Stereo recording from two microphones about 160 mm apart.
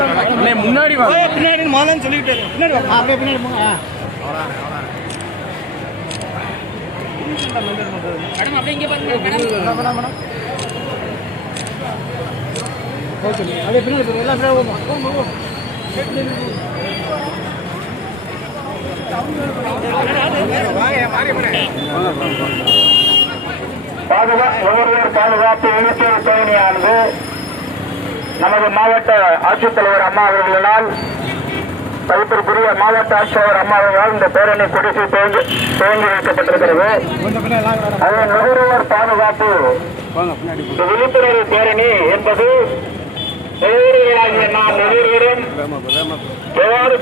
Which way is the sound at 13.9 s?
40° left (ahead or behind).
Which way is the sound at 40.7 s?
40° right (ahead or behind).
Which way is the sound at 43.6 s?
60° right (ahead or behind).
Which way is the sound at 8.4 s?
80° right.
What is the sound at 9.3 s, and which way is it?
Speech, 90° right.